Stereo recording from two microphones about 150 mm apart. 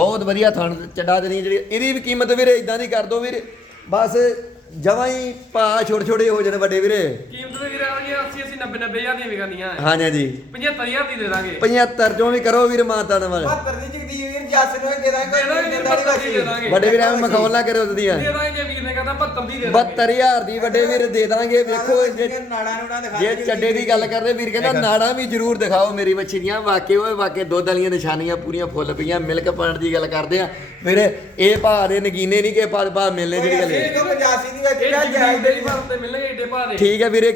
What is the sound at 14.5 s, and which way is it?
A man's voice, 35° left (ahead or behind).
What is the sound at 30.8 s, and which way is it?
A man's voice, 15° left (ahead or behind).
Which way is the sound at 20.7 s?
20° left (ahead or behind).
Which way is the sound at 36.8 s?
5° left (ahead or behind).